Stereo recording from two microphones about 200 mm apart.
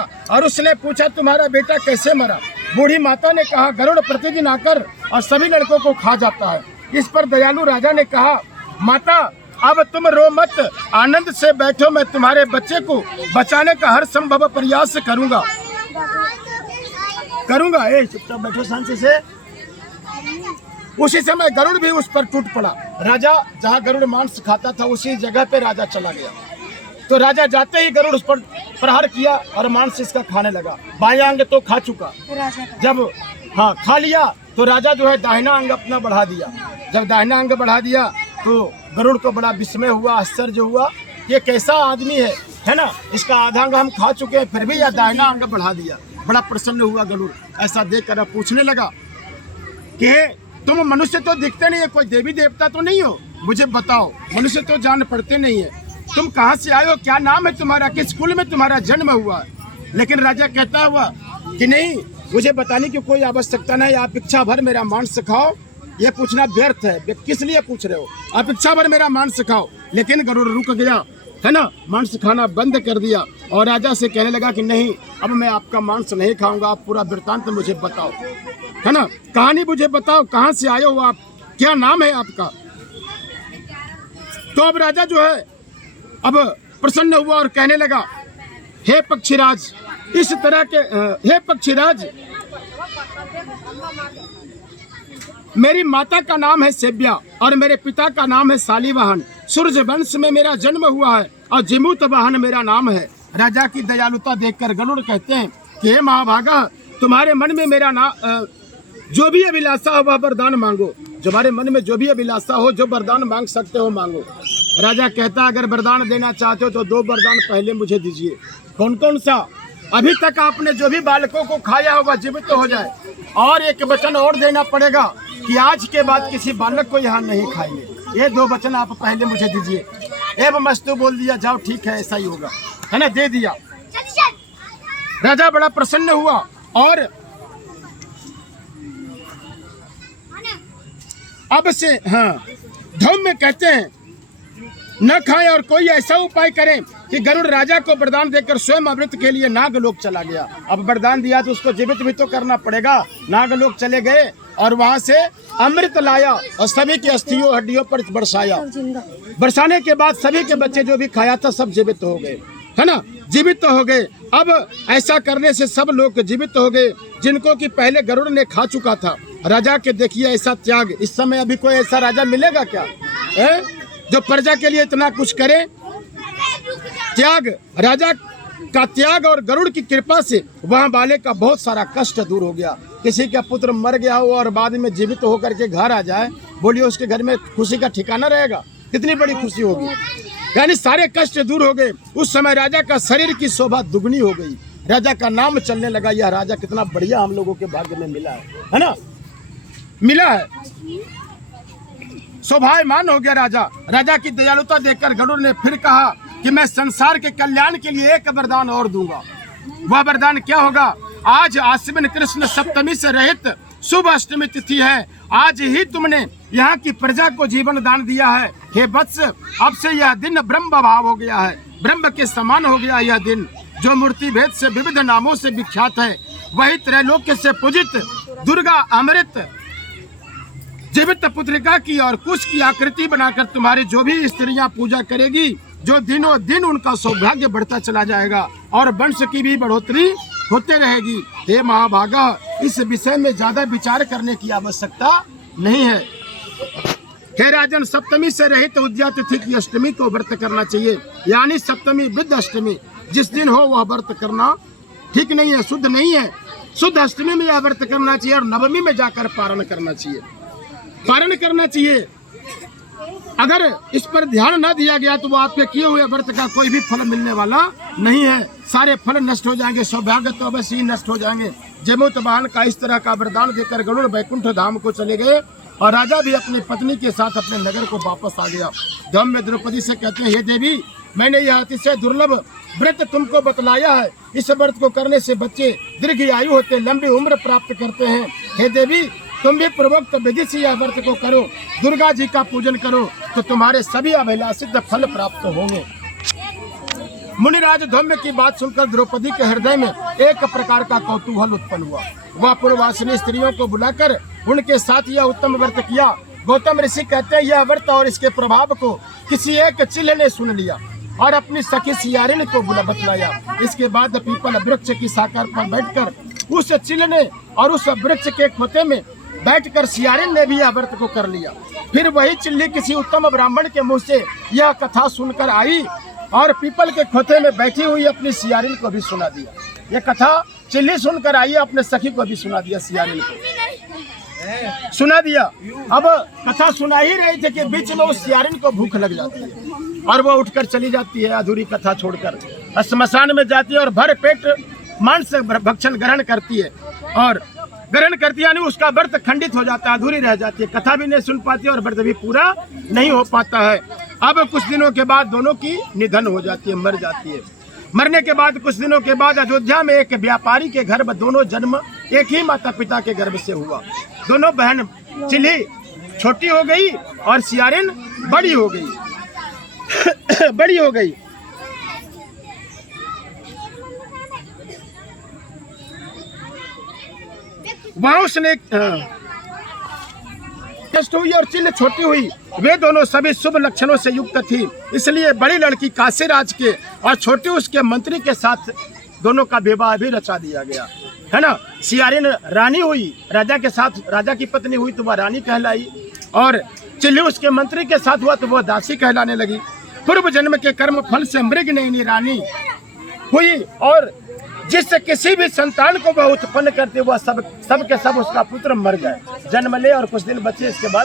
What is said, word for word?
और उसने पूछा तुम्हारा बेटा कैसे मरा। बूढ़ी माता ने कहा गरुड़ प्रतिदिन आकर और सभी लड़कों को खा जाता है। इस पर दयालु राजा ने कहा माता अब तुम रो मत, आनंद से बैठो, मैं तुम्हारे बच्चे को बचाने का हर संभव प्रयास करूंगा करूंगा ए चुपचाप बैठो शांति से। उसी समय गरुड़ भी उस पर टूट पड़ा। राजा जहाँ गरुड़ मांस खाता था उसी जगह पे राजा चला गया। तो राजा जाते ही गरुड़ उस पर प्रहार किया और मांस इसका खाने लगा। बायां अंग तो खा चुका, जब हाँ खा लिया तो राजा जो है दाहिना अंग अपना बढ़ा दिया। जब दाहिना अंग बढ़ा दिया तो गरुड़ को बड़ा विस्मय हुआ, आश्चर्य हुआ, ये कैसा आदमी है है ना, इसका आधा अंग हम खा चुके हैं फिर भी यह दाहिना अंग बढ़ा दिया। बड़ा प्रसन्न हुआ गरुड़। ऐसा देख कर पूछने लगा कि तुम मनुष्य तो दिखते नहीं है, कोई देवी देवता तो नहीं हो, मुझे बताओ, मनुष्य तो जान पड़ते नहीं है, तुम कहाँ से आए हो, क्या नाम है तुम्हारा, किस कुल में तुम्हारा जन्म हुआ है। लेकिन राजा कहता हुआ कि नहीं, मुझे बताने की कोई आवश्यकता नहीं, आप इच्छा भर मेरा मांस खाओ, ये पूछना व्यर्थ है, किस लिए पूछ रहे हो, आप इच्छा भर मेरा मांस खाओ। लेकिन गरुड़ रुक गया है ना, मांस खाना बंद कर दिया और राजा से कहने लगा कि नहीं अब मैं आपका मांस नहीं खाऊंगा, आप पूरा वृत्तांत मुझे बताओ है ना, कहानी मुझे बताओ, कहाँ से आए हो आप, क्या नाम है आपका। तो अब राजा जो है अब प्रसन्न हुआ और कहने लगा हे पक्षीराज, इस तरह के हे पक्षीराज, मेरी माता का नाम है सेव्या और मेरे पिता का नाम है शालिवाहन। सूर्य वंश में मेरा जन्म हुआ है और जिमूत वाहन मेरा नाम है। राजा की दयालुता देखकर गरुड़ कहते हैं कि हे महाभागा, तुम्हारे मन में मेरा नाम जो भी अभिलाषा हो वह वरदान मांगो, तुम्हारे मन में जो भी अभिलाषा हो, जो वरदान मांग सकते हो मांगो। राजा कहता अगर वरदान देना चाहते हो तो दो वरदान पहले मुझे दीजिए। कौन कौन सा? अभी तक आपने जो भी बालकों को खाया होगा जीवित तो हो जाए, और एक वचन और देना पड़ेगा कि आज के बाद किसी बालक को यहाँ नहीं खाएंगे। ये दो वचन आप पहले मुझे दीजिए। एवं मस्तु बोल दिया, जाओ ठीक है ऐसा ही होगा, है ना, दे दिया। राजा बड़ा प्रसन्न हुआ और अब से हाँ धर्म में कहते हैं न खाए और कोई ऐसा उपाय करे कि गरुड़ राजा को वरदान देकर स्वयं अमृत के लिए नागलोक चला गया। अब वरदान दिया तो उसको जीवित भी तो करना पड़ेगा। नागलोक चले गए और वहां से अमृत लाया और सभी की अस्थियों हड्डियों पर बरसाया। बरसाने के बाद सभी के बच्चे जो भी खाया था सब जीवित हो गए, है ना, जीवित हो गए। अब ऐसा करने से सब लोग जीवित हो गए जिनको कि पहले गरुड़ ने खा चुका था। राजा के देखिए ऐसा त्याग, इस समय अभी कोई ऐसा राजा मिलेगा क्या है जो प्रजा के लिए इतना कुछ करे। त्याग, राजा का त्याग और गरुड़ की कृपा से वहाँ वाले का बहुत सारा कष्ट दूर हो गया। किसी का पुत्र मर गया हो और बाद में जीवित होकर के घर आ जाए, बोलिए उसके घर में खुशी का ठिकाना रहेगा, कितनी बड़ी खुशी होगी। यानी सारे कष्ट दूर हो गए। उस समय राजा का शरीर की शोभा दुगनी हो गई, राजा का नाम चलने लगा, यह राजा कितना बढ़िया हम लोगों के भाग्य में मिला है, है ना, मिला है। शोभायमान हो गया राजा। राजा की दयालुता देखकर गरुड़ ने फिर कहा कि मैं संसार के कल्याण के लिए एक वरदान और दूंगा। वह वरदान क्या होगा? आज आश्विन कृष्ण सप्तमी से रहित शुभ अष्टमी तिथि है। आज ही तुमने यहाँ की प्रजा को जीवन दान दिया है। हे वत्स, अब से यह दिन ब्रह्म भाव हो गया है, ब्रह्म के समान हो गया। यह दिन जो मूर्ति भेद से विविध नामों से विख्यात है, वही त्रैलोक्य से पूजित दुर्गा अमृत जीवित पुत्रिका की और कुश की आकृति बनाकर तुम्हारी जो भी स्त्रियां पूजा करेगी, जो दिनों दिन उनका सौभाग्य बढ़ता चला जाएगा और वंश की भी बढ़ोतरी होते रहेगी। हे महाभागा, इस विषय में ज्यादा विचार करने की आवश्यकता नहीं है। हे राजन, सप्तमी से रहित उद्या तिथि की अष्टमी को व्रत करना चाहिए, यानी सप्तमी विद अष्टमी जिस दिन हो वह व्रत करना ठीक नहीं है, शुद्ध नहीं है। शुद्ध अष्टमी में यह व्रत करना चाहिए और नवमी में जाकर पारण करना चाहिए, पारण करना चाहिए। अगर इस पर ध्यान न दिया गया तो वो आपके किए हुए व्रत का कोई भी फल मिलने वाला नहीं है। सारे फल नष्ट हो जाएंगे, सौभाग्य तो अवश्य ही नष्ट हो जाएंगे। जमोतवाहन का इस तरह का वरदान देकर गरुड़ वैकुंठ धाम को चले गए और राजा भी अपनी पत्नी के साथ अपने नगर को वापस आ गया। धम्म द्रौपदी से कहते हैं, हे देवी, मैंने यह अतिशय दुर्लभ व्रत तुमको बतलाया है। इस व्रत को करने से बच्चे दीर्घ आयु होते, लंबी उम्र प्राप्त करते हैं। हे देवी, तुम भी पूर्वोक्त विधि से यह व्रत को करो, दुर्गा जी का पूजन करो, तो तुम्हारे सभी अभिलाषित फल प्राप्त होंगे। मुनिराज धम्म की बात सुनकर द्रौपदी के हृदय में एक प्रकार का कौतूहल उत्पन्न हुआ। वह पूर्ववासिनी स्त्रियों को बुलाकर उनके साथ यह उत्तम व्रत किया। गौतम ऋषि कहते हैं, यह व्रत और इसके प्रभाव को किसी एक चिल ने सुन लिया और अपनी सखी सियारिन को बुला बतलाया। इसके बाद पीपल वृक्ष की शाखा पर बैठकर उस चिल ने और उस वृक्ष के खोते में बैठकर सियारिन ने भी यह व्रत को कर लिया। फिर वही चिल्ली किसी उत्तम ब्राह्मण के मुंह से यह कथा सुनकर आई और पीपल के खोते में बैठी हुई अपनी सियारिन को भी सुना दिया। यह कथा चिल्ली सुनकर आई, अपने सखी को भी सुना दिया, सियारिन को सुना दिया। अब कथा सुना ही रही थी कि बीच में उस सियारिन को भूख लग जाती है और वो उठकर चली जाती है, अधूरी कथा छोड़कर श्मशान में जाती है और भर पेट मांस भक्षण ग्रहण करती है और ग्रहण करती है, यानी उसका व्रत खंडित हो जाता है, अधूरी रह जाती है, कथा भी नहीं सुन पाती और व्रत भी पूरा नहीं हो पाता है। अब कुछ दिनों के बाद दोनों की निधन हो जाती है, मर जाती है। मरने के बाद कुछ दिनों के बाद अयोध्या में एक व्यापारी के घर में दोनों जन्म एक ही माता पिता के गर्भ से हुआ। दोनों बहन चिल्ली छोटी हो गई और सियारिन बड़ी हो गई बड़ी हो गई। वहाँ उसने कष्ट हुई और चिल्ल छोटी हुई। वे दोनों सभी शुभ लक्षणों से युक्त थी, इसलिए बड़ी लड़की काशीराज के और छोटी उसके मंत्री के साथ दोनों का विवाह भी रचा दिया गया, है ना। सियारिन रानी हुई, राजा के साथ राजा की पत्नी हुई तो वह रानी कहलाई और चिल्ली उसके मंत्री के साथ हुआ तो वह दासी कहलाने लगी। पूर्व जन्म के कर्म फल से मृगनयनी रानी हुई और जिससे किसी भी संतान को वह उत्पन्न करते वह सब सब के सब उसका पुत्र मर जाए, जन्म ले और कुछ दिन बचे, इसके बाद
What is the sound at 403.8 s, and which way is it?
A man's voice, 15° left (ahead or behind).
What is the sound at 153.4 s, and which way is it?
Speech, 60° right (ahead or behind).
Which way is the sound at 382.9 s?
10° right (ahead or behind).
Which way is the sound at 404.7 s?
Centre (ahead or behind).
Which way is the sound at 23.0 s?
45° right (ahead or behind).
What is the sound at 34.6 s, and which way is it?
A man's voice, 30° right (ahead or behind).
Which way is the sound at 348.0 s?
Centre (ahead or behind).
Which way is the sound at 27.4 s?
35° right (ahead or behind).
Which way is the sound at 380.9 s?
25° right (ahead or behind).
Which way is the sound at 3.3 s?
40° right (ahead or behind).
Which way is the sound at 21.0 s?
15° right (ahead or behind).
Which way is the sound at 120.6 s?
10° right (ahead or behind).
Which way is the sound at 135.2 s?
Centre (ahead or behind).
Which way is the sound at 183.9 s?
65° right (ahead or behind).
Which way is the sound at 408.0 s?
Centre (ahead or behind).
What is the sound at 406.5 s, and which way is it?
A man's voice, 15° left (ahead or behind).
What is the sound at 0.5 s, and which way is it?
Speech, 55° right (ahead or behind).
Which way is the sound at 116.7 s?
20° right (ahead or behind).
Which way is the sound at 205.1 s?
20° right (ahead or behind).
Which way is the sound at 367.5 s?
10° right (ahead or behind).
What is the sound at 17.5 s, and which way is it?
Speech, 5° right (ahead or behind).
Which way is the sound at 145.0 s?
60° right (ahead or behind).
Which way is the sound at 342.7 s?
5° right (ahead or behind).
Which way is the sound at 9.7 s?
Centre (ahead or behind).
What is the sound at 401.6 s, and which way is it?
Speech, 20° right (ahead or behind).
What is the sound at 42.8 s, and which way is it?
Speech, 35° right (ahead or behind).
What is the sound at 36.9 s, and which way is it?
Speech, 25° right (ahead or behind).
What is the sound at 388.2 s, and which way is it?
A man's voice, 10° right (ahead or behind).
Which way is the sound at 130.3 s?
20° right (ahead or behind).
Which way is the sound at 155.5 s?
65° right (ahead or behind).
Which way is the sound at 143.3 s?
60° right (ahead or behind).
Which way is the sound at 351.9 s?
5° right (ahead or behind).